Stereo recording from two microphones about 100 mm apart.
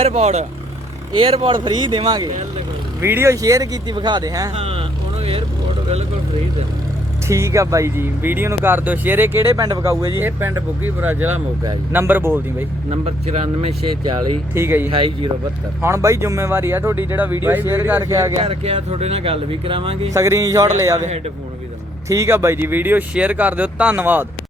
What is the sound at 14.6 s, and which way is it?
Speech, 20° right (ahead or behind).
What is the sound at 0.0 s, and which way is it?
Speech, 90° right.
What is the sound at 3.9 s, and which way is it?
Speech, 45° right (ahead or behind).